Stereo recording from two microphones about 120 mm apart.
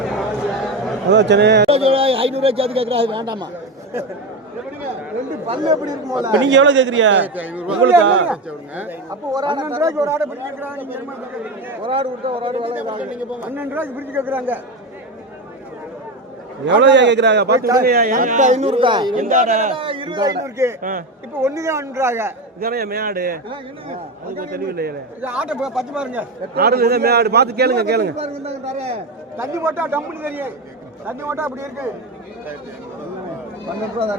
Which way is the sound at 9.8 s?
25° right (ahead or behind).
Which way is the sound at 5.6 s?
30° right (ahead or behind).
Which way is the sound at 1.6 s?
55° right (ahead or behind).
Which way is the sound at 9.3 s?
40° right (ahead or behind).